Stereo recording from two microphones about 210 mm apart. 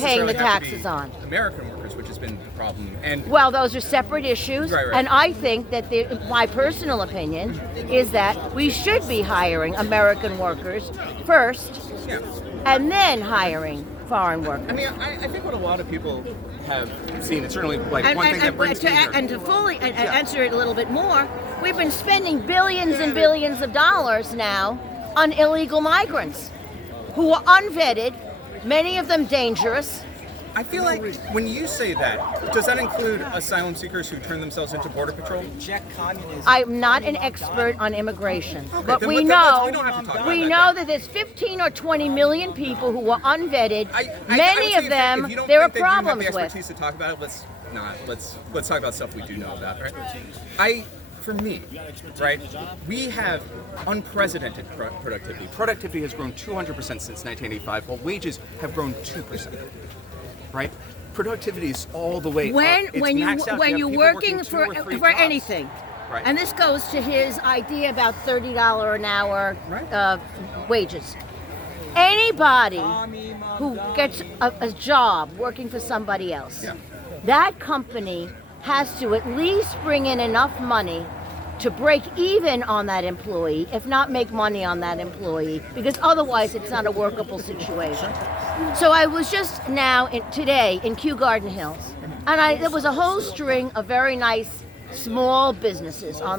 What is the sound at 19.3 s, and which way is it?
Speech, 55° left (ahead or behind).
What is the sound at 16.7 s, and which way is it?
Speech, 25° right (ahead or behind).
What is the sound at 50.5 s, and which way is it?
Speech, 60° right (ahead or behind).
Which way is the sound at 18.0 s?
55° left (ahead or behind).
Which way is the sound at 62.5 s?
55° left (ahead or behind).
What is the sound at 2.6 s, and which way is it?
Speech, 60° right (ahead or behind).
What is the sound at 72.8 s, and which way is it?
Speech, 45° left (ahead or behind).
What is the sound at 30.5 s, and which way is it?
Speech, 60° right (ahead or behind).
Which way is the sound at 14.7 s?
60° right (ahead or behind).